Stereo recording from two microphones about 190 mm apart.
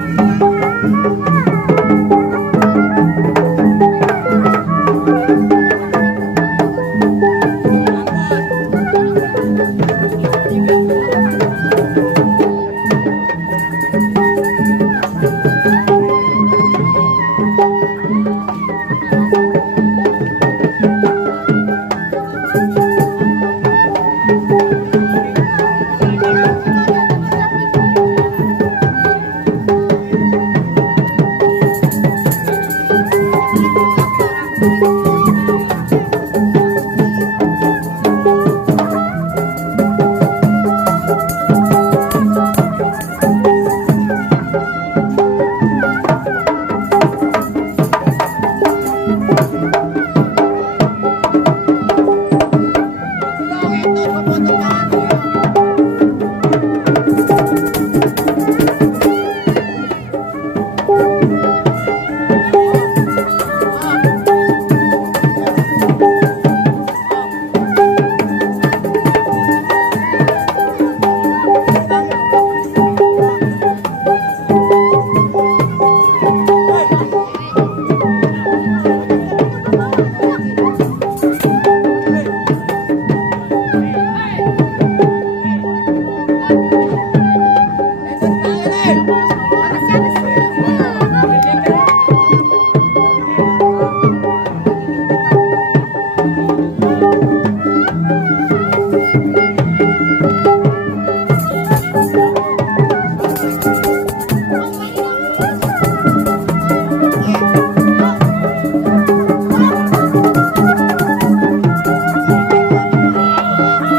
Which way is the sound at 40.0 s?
15° right (ahead or behind).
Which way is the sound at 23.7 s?
55° right (ahead or behind).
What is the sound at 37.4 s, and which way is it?
Music, 35° right (ahead or behind).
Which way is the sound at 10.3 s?
60° right (ahead or behind).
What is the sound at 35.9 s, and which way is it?
Music, 35° right (ahead or behind).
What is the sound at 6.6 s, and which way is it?
Music, 20° right (ahead or behind).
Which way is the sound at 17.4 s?
50° right (ahead or behind).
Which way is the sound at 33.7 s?
55° right (ahead or behind).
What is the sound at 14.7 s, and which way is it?
Music, 55° right (ahead or behind).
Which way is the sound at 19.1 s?
55° right (ahead or behind).